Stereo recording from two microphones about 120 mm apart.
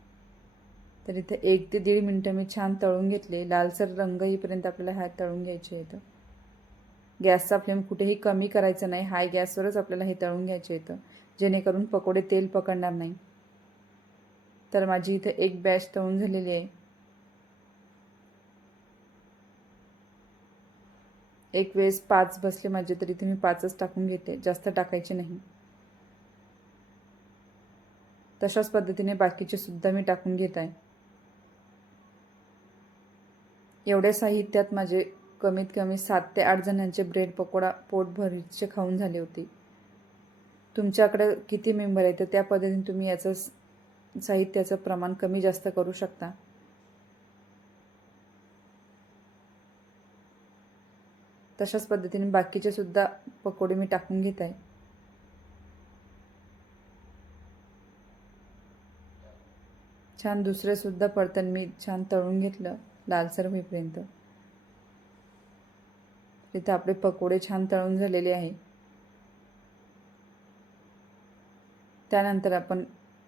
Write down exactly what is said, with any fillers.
तर इथे एक ते दीड मिनटं मी छान तळून घेतले. लालसर रंग येईपर्यंत आपल्याला हा तळून घ्यायचे आहेत. गॅसचा फ्लेम कुठेही कमी करायचा नाही, हाय गॅसवरच आपल्याला हे तळून घ्यायचे आहेत, जेणेकरून पकोडे तेल पकडणार नाही. तर माझी इथे एक बॅच तळून झालेली आहे. एक वेळेस पाच बसले माझे, तर इथे मी पाचच टाकून घेते, जास्त टाकायचे नाही. तशाच पद्धतीने बाकीचे सुद्धा मी टाकून घेत आहे. एवढ्या साहित्यात माझे कमीत कमी सात ते आठ जणांचे ब्रेड पकोडा पोटभरीचे खाऊन झाले होते. तुमच्याकडे किती मेंबर आहेत तर त्या पद्धतीने तुम्ही याचं साहित्याचं प्रमाण कमी जास्त करू शकता. तशाच पद्धतीने बाकीचे सुद्धा पकोडे मी टाकून घेत आहे. छान दुसरे सुद्धा परतन मी छान तळून घेतलं लालसर होईपर्यंत. इथे आपले पकोडे छान तळून झालेले आहे. त्यानंतर आपण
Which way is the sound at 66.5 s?
30° right (ahead or behind).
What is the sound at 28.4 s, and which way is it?
A woman's voice, 30° right (ahead or behind).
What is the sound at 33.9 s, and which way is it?
A woman's voice, 30° right (ahead or behind).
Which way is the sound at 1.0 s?
30° right (ahead or behind).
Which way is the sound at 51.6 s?
30° right (ahead or behind).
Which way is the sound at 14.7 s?
25° right (ahead or behind).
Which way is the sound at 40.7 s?
25° right (ahead or behind).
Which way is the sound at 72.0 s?
30° right (ahead or behind).